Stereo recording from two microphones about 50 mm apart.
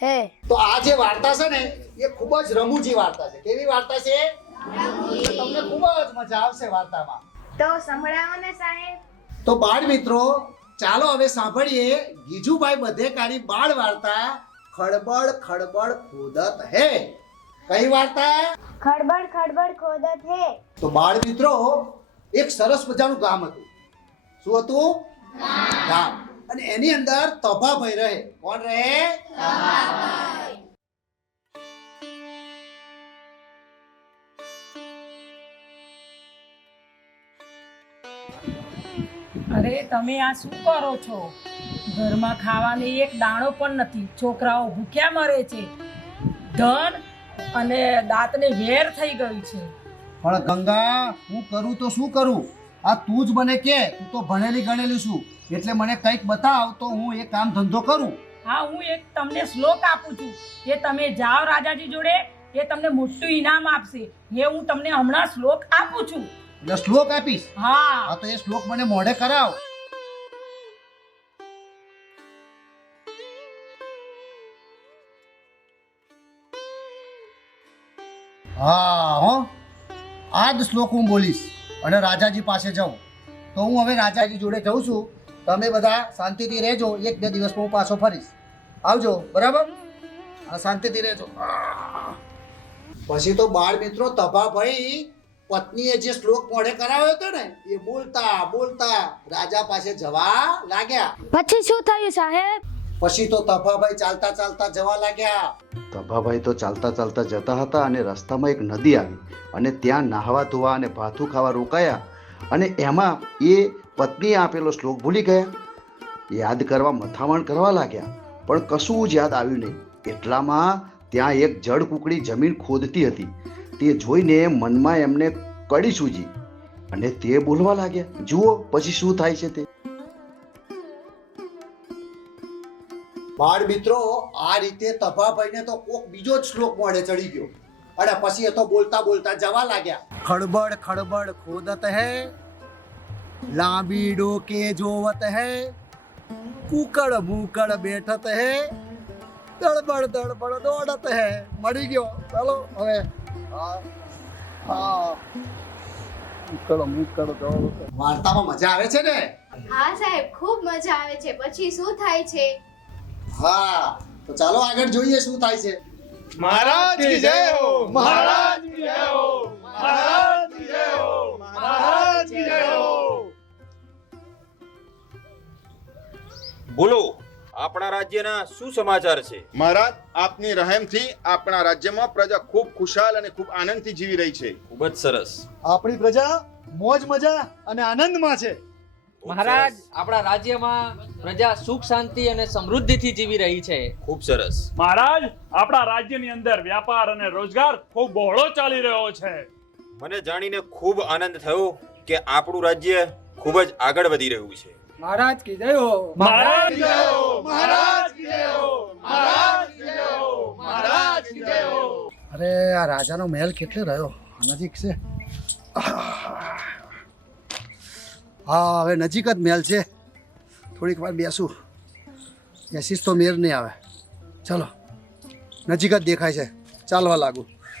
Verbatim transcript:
હે. તો આ જે વાર્તા છે ને એ ખૂબ જ રમૂજી વાર્તા છે. કેવી વાર્તા છે? રમૂજી. તમને ખૂબ જ મજા આવશે વાર્તામાં. તો સંભળાવો ને સાહેબ. તો બાળ મિત્રો ચાલો હવે સાંભળીએ ગીજુભાઈ બધેકાની બાળ વાર્તા ખડબડ ખડબડ ખોદત હે. કઈ વાર્તા? ખડબડ ખડબડ ખોદત હે. તો બાળ મિત્રો એક સરસ મજાનું ગામ હતું. શું હતું? ગામ. અને એની અંદર તભાભાઈ રહે. કોણ રહે? તભાભાઈ. અરે તમે આ શું કરો છો? ઘરમાં ખાવાની એક દાણો પણ નથી. છોકરાઓ ભૂખ્યા મરે છે. ધન અને દાંતને વેર થઈ ગયું છે. પણ ગંગા હું કરું તો શું કરું? આ તું જ મને કે તું તો ભણેલી ગણેલી છું એટલે મને કંઈક બતાવ તો હું એ કામ ધંધો કરું. હા હું એક તમને શ્લોક આપું છું કે તમે જાઓ રાજાજી જોડે એ તમને મોટું ઇનામ આપશે. એ હું તમને હમણાં શ્લોક આપું છું. એટલે શ્લોક આપીશ? હા. હા તો એ શ્લોક મને મોઢે કરાવ. હા હો આ જ શ્લોક હું બોલીશ અને રાજાજી પાસે જાઉં. તો હું હવે રાજાજી જોડે જાઉં છું. તમે બધા શાંતિથી રહેજો. એક બે દિવસમાં હું પાછો ફરીશ. આવજો. બરાબર? હા શાંતિથી રહેજો. પછી તો બાળ મિત્રો તભાભાઈ પત્નીએ જે શ્લોક મોઢે કરાવ્યો હતો ને એ બોલતા બોલતા રાજા પાસે જવા લાગ્યા. પછી શું થયું સાહેબ? પછી તો તભાભાઈ ચાલતા ચાલતા જવા લાગ્યા. તભાભાઈ તો ચાલતા ચાલતા જતા હતા અને રસ્તામાં એક નદી આવી અને ત્યાં નાહવા ધોવા અને ભાથું ખાવા રોકાયા અને એમાં એ પત્નીએ આપેલો શ્લોક ભૂલી ગયા. યાદ કરવા મથામણ કરવા લાગ્યા પણ કશું જ યાદ આવ્યું નહીં. એટલામાં ત્યાં એક જળ કુકડી જમીન ખોદતી હતી. તે જોઈને મનમાં એમને કડી સૂજી અને તે બોલવા લાગ્યા. જુઓ પછી શું થાય છે તે. બાળ મિત્રો આ રીતે તભાભાઈને તો કોક બીજો જ શ્લોક મોઢે ચડી ગયો અને પછી એ તો બોલતા બોલતા જવા લાગ્યા. ખડબડ ખડબડ ખોદત હે, લાંબી ડોકે જોવત હે, કુકડ મુકડ બેઠત હે, દળબડ દળબડ દોડત હે. મળી ગયો. ચાલો હવે. હા કુકડ મુકડ દોડત. વાર્તામાં મજા આવે છે ને? હા સાહેબ ખૂબ મજા આવે છે. પછી શું થાય છે? હા તો ચાલો આગળ જોઈએ શું થાય છે. મહારાજ કી જય હો, મહારાજ કી જય હો, મહારાજ કી જય હો, મહારાજ કી જય હો. બોલો આપણા રાજ્યના શું સમાચાર છે? મહારાજ આપની રહેમથી આપણા રાજ્યમાં પ્રજા ખૂબ ખુશાલ અને ખૂબ આનંદથી જીવી રહી છે. ખૂબ જ સરસ. આપણી પ્રજા મોજ મજા અને આનંદમાં છે. મહારાજ આપણા રાજ્યમાં પ્રજા સુખ શાંતિ અને સમૃદ્ધિથી જીવી રહી છે. ખૂબ સરસ. મહારાજ આપણા રાજ્યની અંદર વ્યાપાર અને રોજગાર ખૂબ બહોળો ચાલી રહ્યો છે. મને જાણીને ખૂબ આનંદ થયો કે આપણું રાજ્ય ખૂબ જ આગળ વધી રહ્યું છે. મહારાજ કી જય હો, મહારાજ કી જય હો, મહારાજ કી જય હો, મહારાજ કી જય હો, મહારાજ કી જય હો. અરે આ રાજાનો મહેલ કેટલે રહ્યો? નજીક છે. હા હવે નજીક જ મહેલ છે. થોડીક વાર બેસું. બેસીશ તો મેર નહીં આવે. ચાલો નજીક જ દેખાય છે. ચાલવા લાગુ.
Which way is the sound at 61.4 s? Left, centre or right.
Right.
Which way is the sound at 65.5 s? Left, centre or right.
Centre.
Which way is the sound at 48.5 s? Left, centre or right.
Centre.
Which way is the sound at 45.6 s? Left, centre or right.
Centre.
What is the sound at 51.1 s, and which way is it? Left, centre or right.
Speech, centre.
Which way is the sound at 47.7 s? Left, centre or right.
Right.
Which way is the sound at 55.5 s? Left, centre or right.
Left.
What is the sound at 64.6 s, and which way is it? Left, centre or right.
A woman's voice, right.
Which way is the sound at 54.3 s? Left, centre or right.
Centre.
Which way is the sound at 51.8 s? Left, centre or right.
Left.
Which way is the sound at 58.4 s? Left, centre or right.
Centre.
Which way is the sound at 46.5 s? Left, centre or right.
Centre.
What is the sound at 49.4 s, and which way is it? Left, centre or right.
Speech, right.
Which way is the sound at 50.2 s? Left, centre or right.
Left.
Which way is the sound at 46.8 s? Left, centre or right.
Centre.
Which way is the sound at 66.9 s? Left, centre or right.
Left.